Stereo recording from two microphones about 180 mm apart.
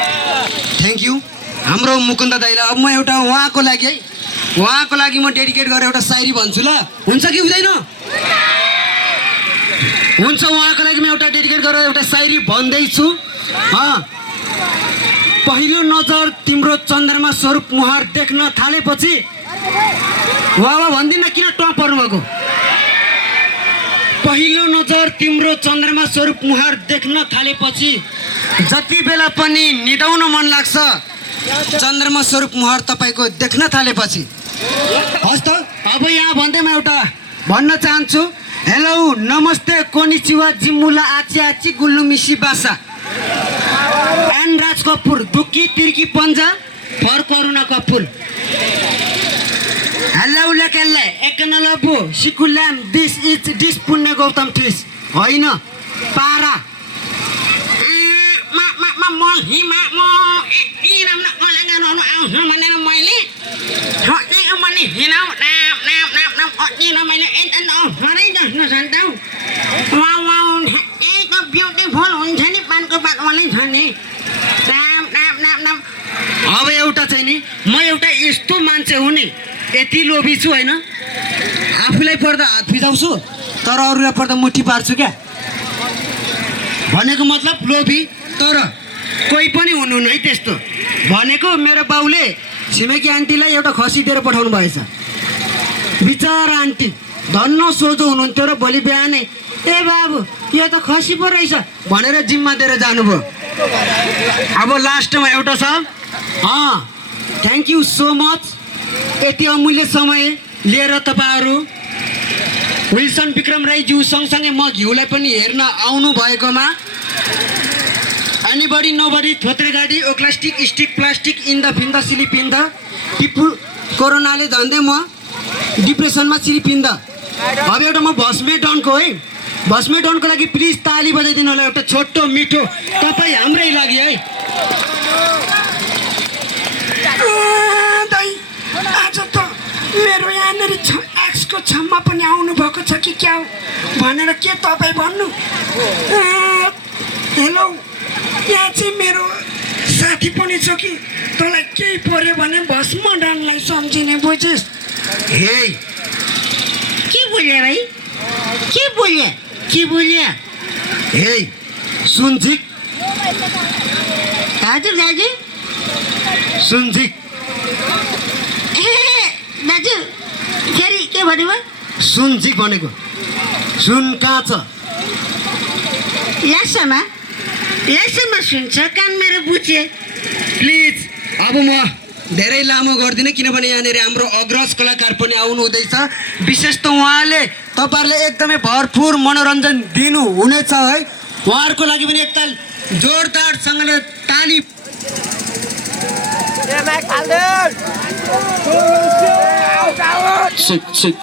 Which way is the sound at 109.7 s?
40° right (ahead or behind).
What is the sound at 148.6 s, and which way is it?
A man's voice, 30° right (ahead or behind).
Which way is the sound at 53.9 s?
20° right (ahead or behind).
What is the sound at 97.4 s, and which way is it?
A man's voice, 30° right (ahead or behind).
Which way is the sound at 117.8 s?
15° right (ahead or behind).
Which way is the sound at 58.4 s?
25° right (ahead or behind).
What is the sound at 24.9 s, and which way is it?
A man's voice, 45° right (ahead or behind).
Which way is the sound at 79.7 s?
45° right (ahead or behind).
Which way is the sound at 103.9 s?
Centre (ahead or behind).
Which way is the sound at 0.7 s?
25° right (ahead or behind).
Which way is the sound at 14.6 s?
25° right (ahead or behind).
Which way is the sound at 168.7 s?
25° right (ahead or behind).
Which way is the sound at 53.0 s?
15° left (ahead or behind).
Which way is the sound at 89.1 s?
80° right.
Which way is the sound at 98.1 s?
15° right (ahead or behind).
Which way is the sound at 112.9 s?
50° right (ahead or behind).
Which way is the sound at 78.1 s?
55° right (ahead or behind).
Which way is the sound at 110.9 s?
30° right (ahead or behind).